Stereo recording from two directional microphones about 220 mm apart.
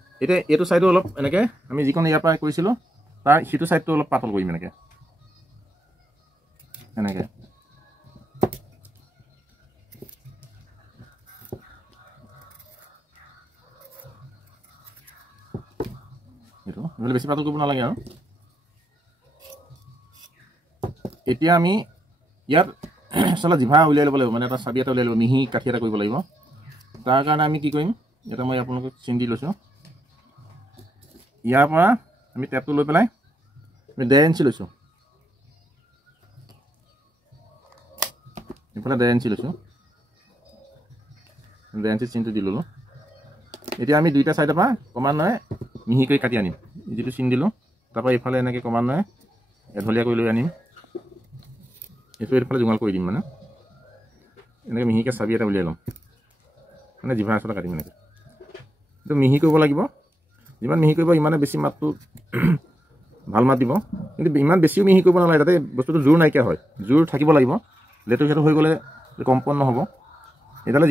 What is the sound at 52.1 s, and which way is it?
Speech, 5° right (ahead or behind).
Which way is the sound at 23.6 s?
20° right (ahead or behind).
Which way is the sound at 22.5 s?
25° right (ahead or behind).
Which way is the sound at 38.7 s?
15° right (ahead or behind).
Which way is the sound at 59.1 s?
10° right (ahead or behind).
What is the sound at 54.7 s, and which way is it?
Speech, 10° right (ahead or behind).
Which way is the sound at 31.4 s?
10° right (ahead or behind).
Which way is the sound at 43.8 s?
15° right (ahead or behind).